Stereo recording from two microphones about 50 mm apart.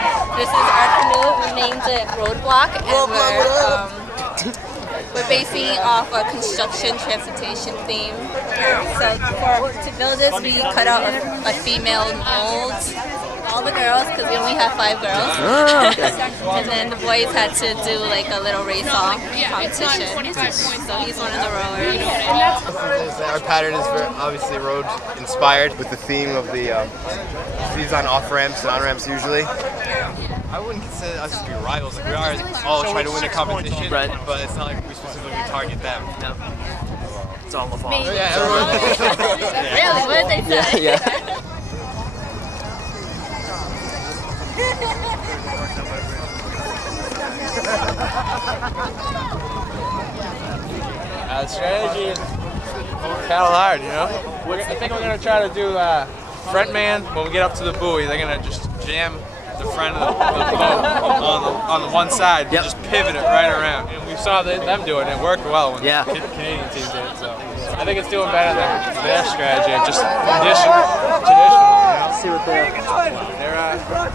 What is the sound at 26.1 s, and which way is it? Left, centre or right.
Speech, right.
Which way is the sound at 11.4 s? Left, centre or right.
Centre.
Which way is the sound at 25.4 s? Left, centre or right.
Right.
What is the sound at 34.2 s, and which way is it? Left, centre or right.
Speech, centre.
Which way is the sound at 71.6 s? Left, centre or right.
Right.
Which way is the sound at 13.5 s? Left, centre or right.
Left.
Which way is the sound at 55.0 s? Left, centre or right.
Centre.